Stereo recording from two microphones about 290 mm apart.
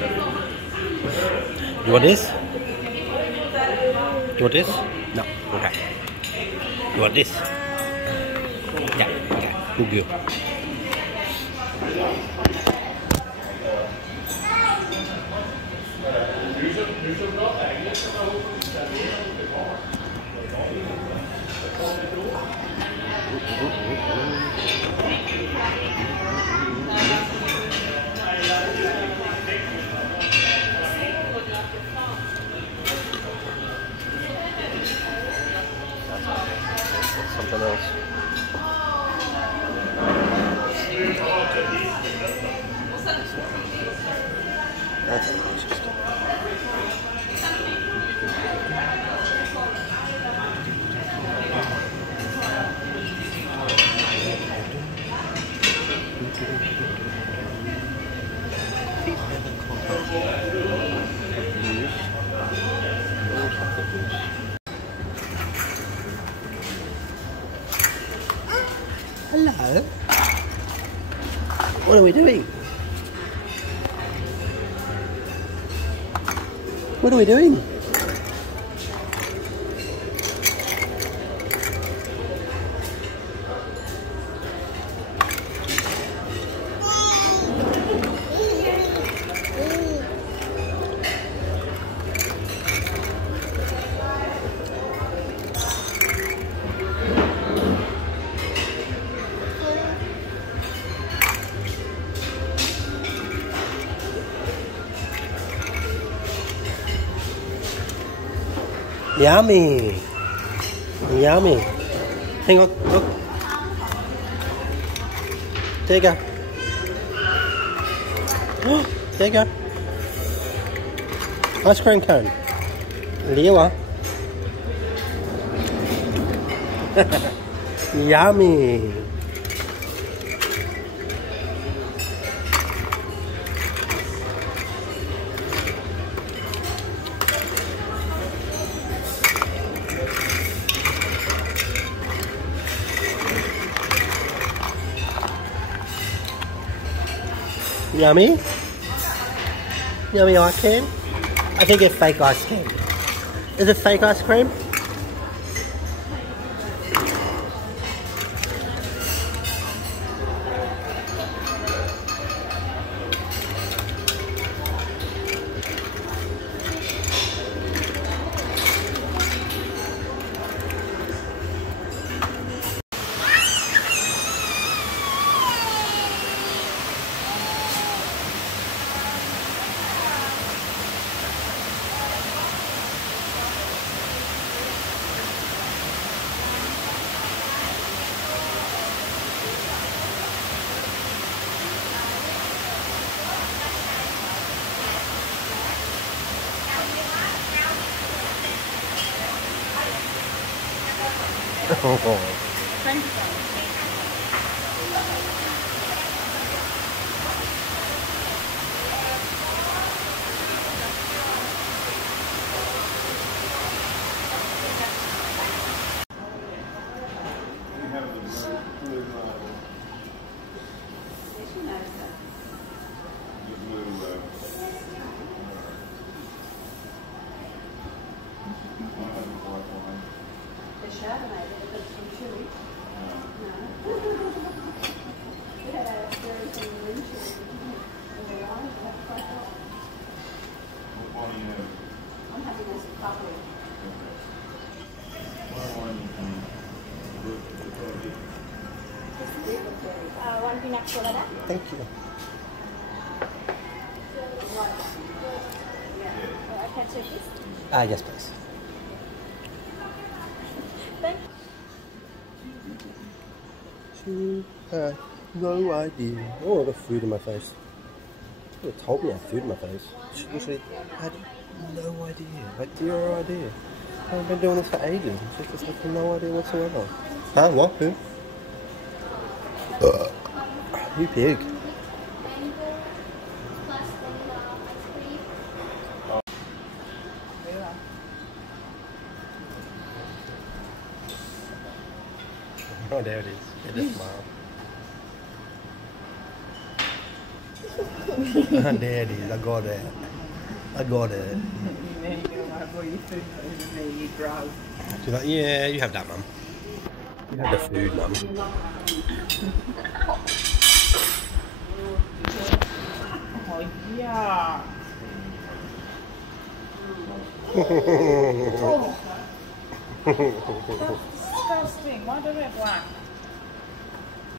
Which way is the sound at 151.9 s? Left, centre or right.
Centre.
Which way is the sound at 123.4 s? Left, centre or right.
Centre.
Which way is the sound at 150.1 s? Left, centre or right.
Centre.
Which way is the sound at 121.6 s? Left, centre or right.
Centre.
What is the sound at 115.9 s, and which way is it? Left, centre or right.
Speech, centre.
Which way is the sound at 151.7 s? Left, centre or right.
Right.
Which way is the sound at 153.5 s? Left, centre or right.
Centre.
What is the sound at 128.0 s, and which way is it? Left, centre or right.
Speech, centre.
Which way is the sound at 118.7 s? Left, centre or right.
Centre.